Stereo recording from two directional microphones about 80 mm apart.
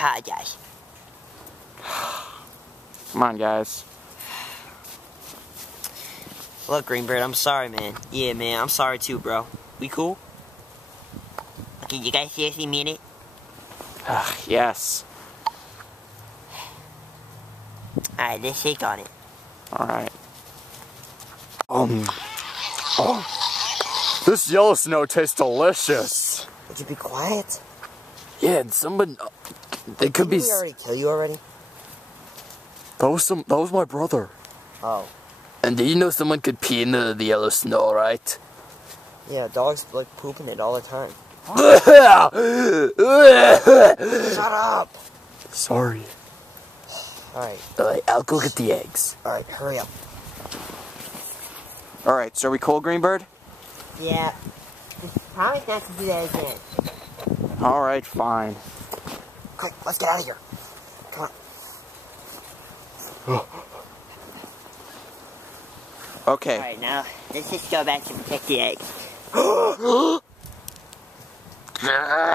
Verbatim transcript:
Hágyás. Come on, guys. Look, Greenbird, I'm sorry, man. Yeah, man, I'm sorry too, bro. We cool? Okay, you guys seriously mean it? Yes. Alright, let's shake on it. Alright. Um. Oh. This yellow snow tastes delicious. Would you be quiet? Yeah, and someone. Uh, they could Didn't be. Did already kill you already? That was some. That was my brother. Oh. And did you know someone could pee in the, the yellow snow, right? Yeah, dogs like pooping it all the time. Shut up! Sorry. Alright. Alright, I'll go get the eggs. Alright, hurry up. Alright, so are we cool, Greenbird? Yeah. Just promise not to do that again. Alright, fine. Quick, let's get out of here. Come on. Okay. Alright, now, let's just go back and protect the egg.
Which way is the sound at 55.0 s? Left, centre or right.
Right.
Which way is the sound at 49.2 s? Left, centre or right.
Right.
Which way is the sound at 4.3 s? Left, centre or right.
Centre.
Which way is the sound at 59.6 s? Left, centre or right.
Right.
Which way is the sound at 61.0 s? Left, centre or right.
Right.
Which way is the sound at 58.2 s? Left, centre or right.
Centre.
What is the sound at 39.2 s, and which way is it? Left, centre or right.
Speech, right.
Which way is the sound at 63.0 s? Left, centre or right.
Right.